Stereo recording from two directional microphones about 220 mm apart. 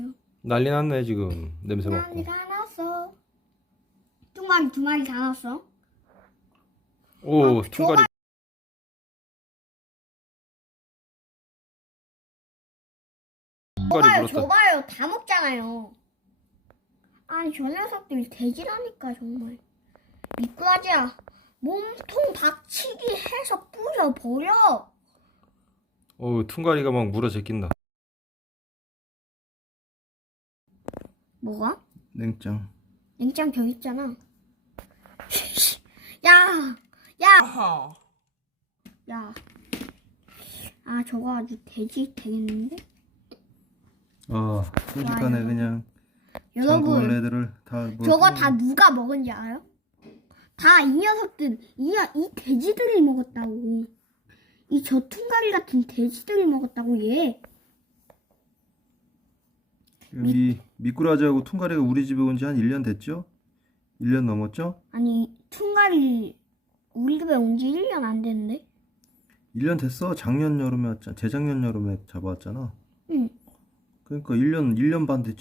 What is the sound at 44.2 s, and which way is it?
Speech, centre (ahead or behind).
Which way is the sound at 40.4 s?
50° right (ahead or behind).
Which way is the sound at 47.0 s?
Centre (ahead or behind).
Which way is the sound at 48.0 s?
50° right (ahead or behind).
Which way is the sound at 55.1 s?
45° right (ahead or behind).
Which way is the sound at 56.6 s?
45° right (ahead or behind).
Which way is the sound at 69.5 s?
Centre (ahead or behind).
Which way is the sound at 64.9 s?
50° right (ahead or behind).